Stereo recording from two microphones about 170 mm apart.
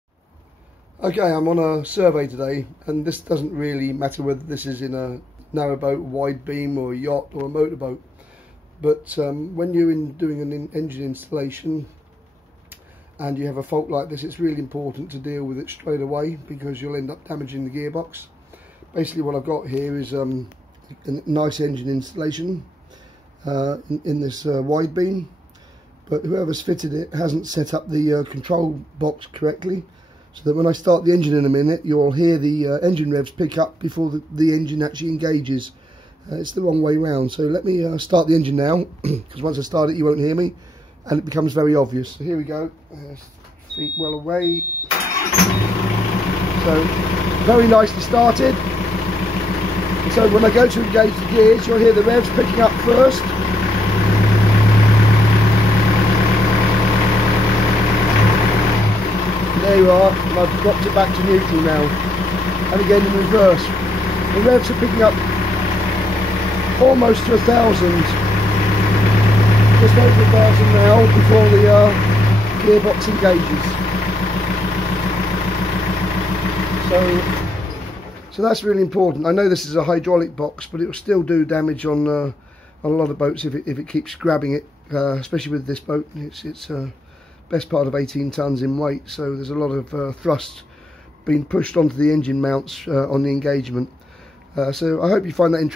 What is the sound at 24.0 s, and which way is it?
Speech, 25° right (ahead or behind).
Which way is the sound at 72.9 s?
Centre (ahead or behind).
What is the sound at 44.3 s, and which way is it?
Speech, 10° left (ahead or behind).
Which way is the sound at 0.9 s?
10° right (ahead or behind).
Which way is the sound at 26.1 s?
25° right (ahead or behind).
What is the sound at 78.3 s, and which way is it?
Speech, centre (ahead or behind).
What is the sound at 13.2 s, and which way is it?
Speech, 10° right (ahead or behind).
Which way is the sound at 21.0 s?
25° right (ahead or behind).